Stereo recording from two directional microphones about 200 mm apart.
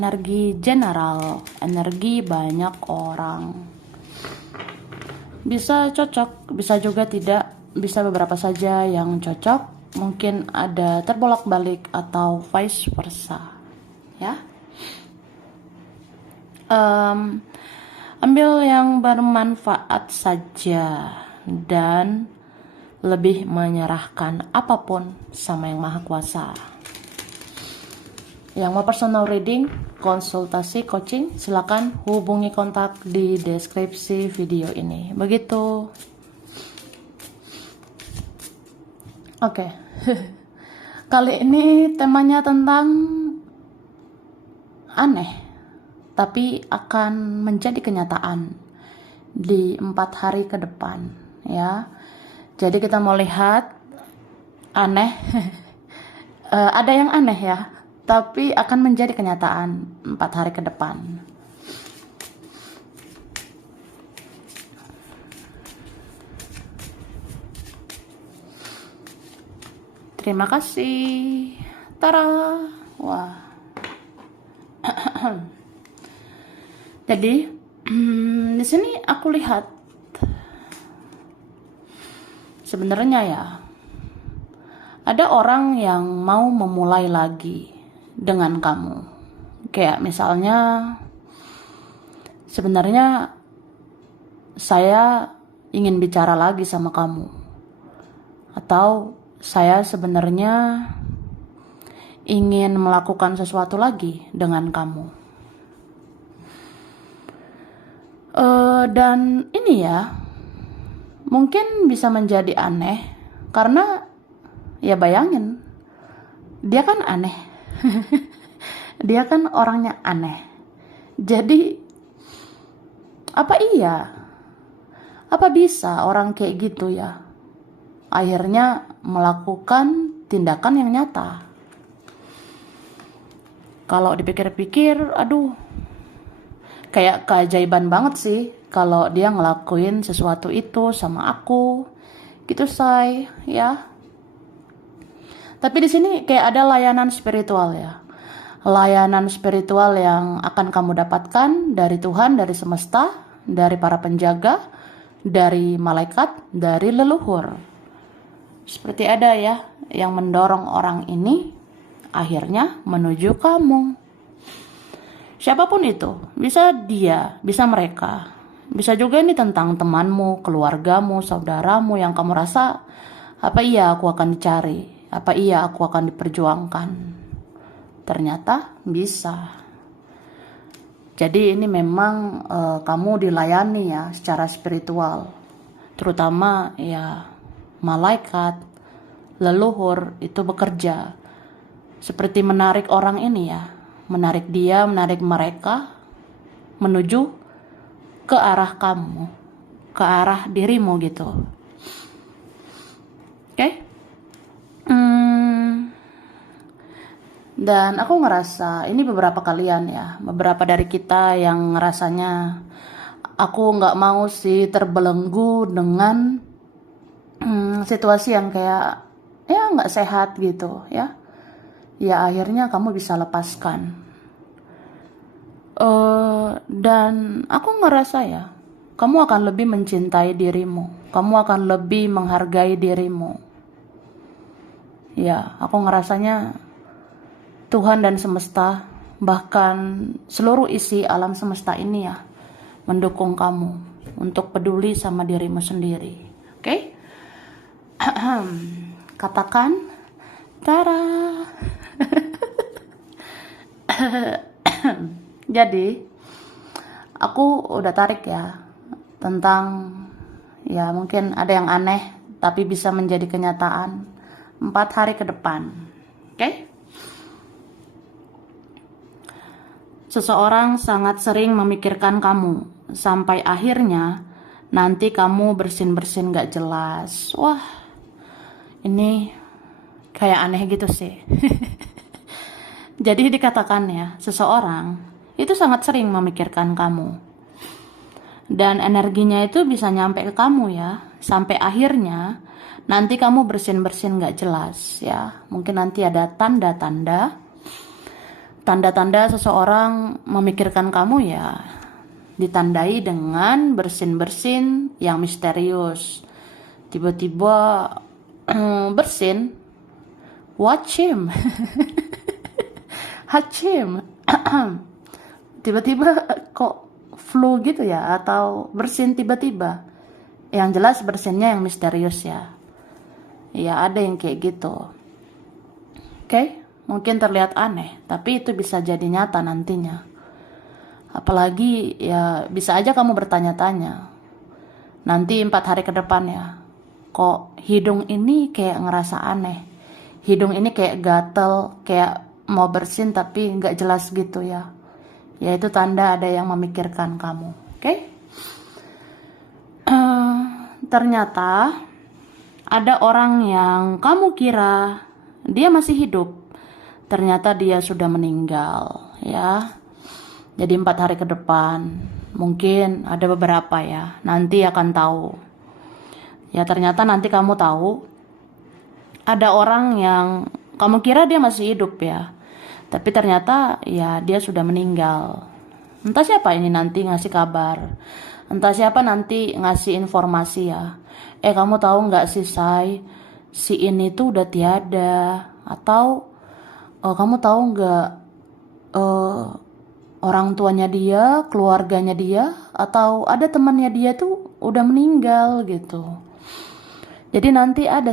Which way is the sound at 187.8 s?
25° right (ahead or behind).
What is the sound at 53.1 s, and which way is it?
Speech, 40° right (ahead or behind).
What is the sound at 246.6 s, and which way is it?
Speech, 5° right (ahead or behind).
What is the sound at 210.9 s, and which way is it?
A woman's voice, 30° right (ahead or behind).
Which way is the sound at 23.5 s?
25° right (ahead or behind).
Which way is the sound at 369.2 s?
35° right (ahead or behind).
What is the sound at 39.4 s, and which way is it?
A woman's voice, 20° right (ahead or behind).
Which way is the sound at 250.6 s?
35° right (ahead or behind).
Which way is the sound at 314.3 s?
10° right (ahead or behind).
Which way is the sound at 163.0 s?
40° right (ahead or behind).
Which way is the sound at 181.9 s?
15° right (ahead or behind).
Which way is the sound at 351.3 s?
15° right (ahead or behind).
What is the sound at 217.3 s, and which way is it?
A woman's voice, 20° right (ahead or behind).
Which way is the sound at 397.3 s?
25° right (ahead or behind).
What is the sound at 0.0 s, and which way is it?
A woman's voice, 30° right (ahead or behind).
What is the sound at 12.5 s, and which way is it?
Speech, 35° right (ahead or behind).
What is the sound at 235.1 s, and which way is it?
A woman's voice, 25° right (ahead or behind).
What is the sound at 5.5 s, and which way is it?
A woman's voice, 25° right (ahead or behind).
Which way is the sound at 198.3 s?
25° right (ahead or behind).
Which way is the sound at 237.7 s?
30° right (ahead or behind).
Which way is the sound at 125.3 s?
25° right (ahead or behind).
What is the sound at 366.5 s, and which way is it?
A woman's voice, 30° right (ahead or behind).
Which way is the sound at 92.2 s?
25° right (ahead or behind).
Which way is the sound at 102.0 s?
30° right (ahead or behind).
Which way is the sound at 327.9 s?
25° right (ahead or behind).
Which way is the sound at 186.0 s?
35° right (ahead or behind).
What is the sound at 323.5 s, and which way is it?
Speech, 20° right (ahead or behind).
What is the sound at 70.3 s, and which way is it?
Speech, 40° right (ahead or behind).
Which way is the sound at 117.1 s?
20° right (ahead or behind).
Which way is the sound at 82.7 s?
25° right (ahead or behind).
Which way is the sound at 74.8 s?
30° right (ahead or behind).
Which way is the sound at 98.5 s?
30° right (ahead or behind).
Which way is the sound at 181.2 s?
40° right (ahead or behind).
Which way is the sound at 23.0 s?
25° right (ahead or behind).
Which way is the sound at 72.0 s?
45° right (ahead or behind).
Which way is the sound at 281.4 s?
35° right (ahead or behind).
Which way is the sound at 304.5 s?
20° right (ahead or behind).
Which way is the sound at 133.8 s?
40° right (ahead or behind).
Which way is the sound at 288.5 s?
25° right (ahead or behind).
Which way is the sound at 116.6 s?
20° right (ahead or behind).